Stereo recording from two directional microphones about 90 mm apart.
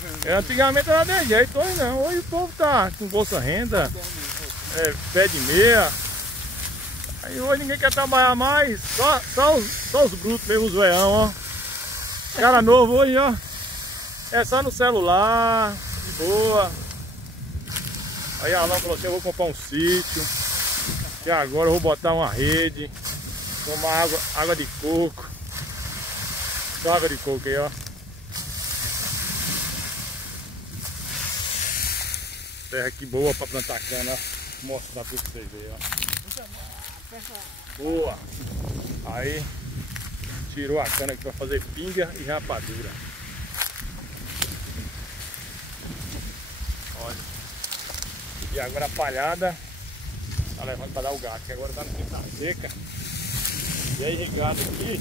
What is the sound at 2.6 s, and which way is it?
Speech, 45° right (ahead or behind).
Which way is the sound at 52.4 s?
60° right (ahead or behind).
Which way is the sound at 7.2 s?
30° right (ahead or behind).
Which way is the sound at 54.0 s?
70° right (ahead or behind).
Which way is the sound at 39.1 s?
30° right (ahead or behind).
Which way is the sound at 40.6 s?
35° right (ahead or behind).